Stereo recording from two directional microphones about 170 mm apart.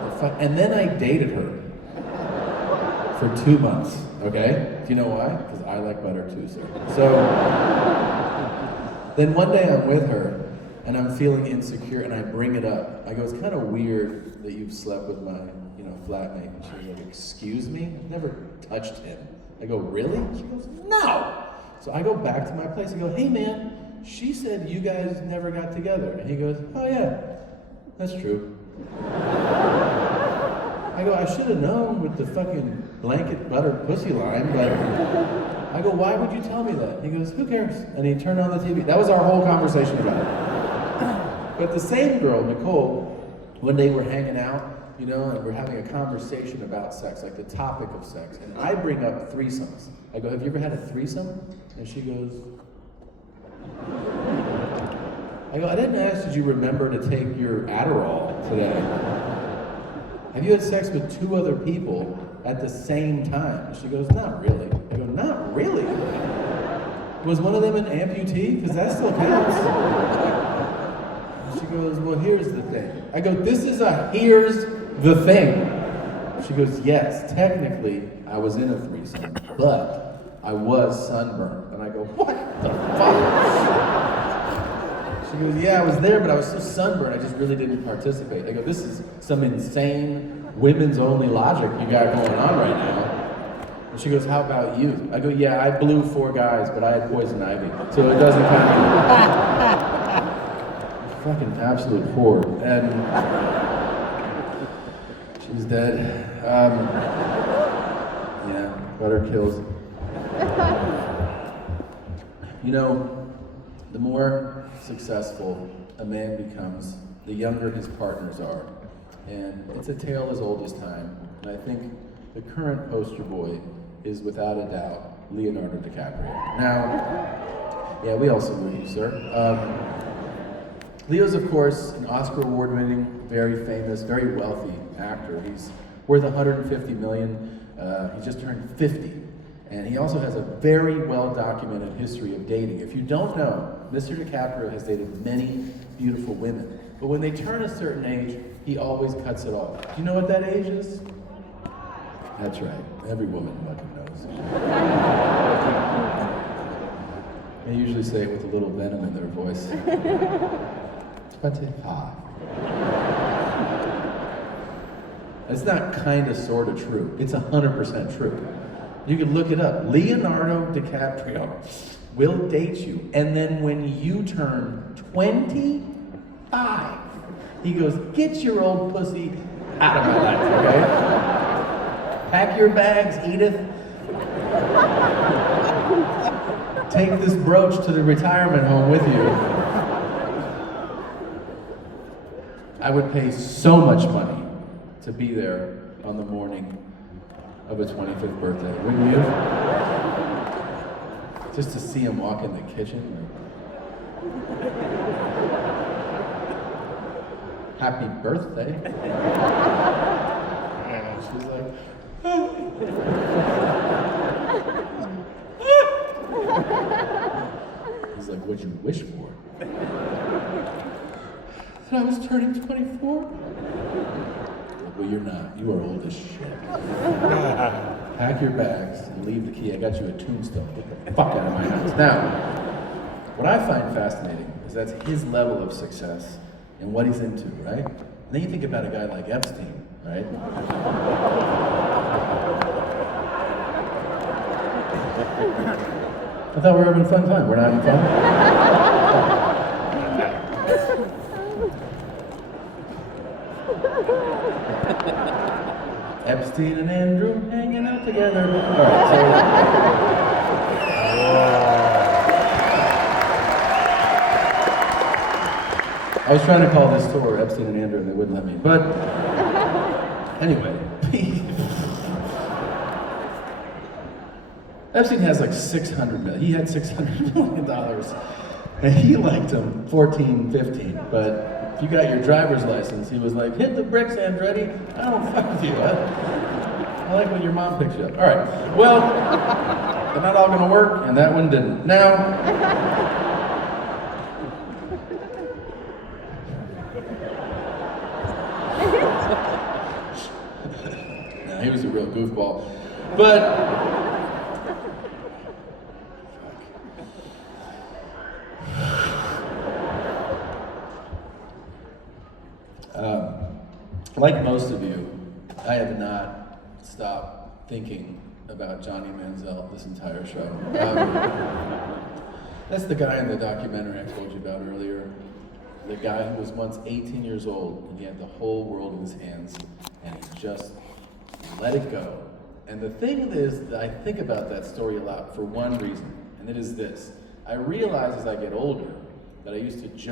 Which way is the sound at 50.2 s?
40° right (ahead or behind).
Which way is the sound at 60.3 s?
40° right (ahead or behind).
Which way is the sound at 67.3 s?
40° right (ahead or behind).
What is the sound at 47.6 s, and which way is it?
A woman's voice, 50° right (ahead or behind).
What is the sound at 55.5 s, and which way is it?
A man's voice, 40° right (ahead or behind).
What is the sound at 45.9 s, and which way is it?
A man's voice, 40° right (ahead or behind).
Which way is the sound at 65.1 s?
40° right (ahead or behind).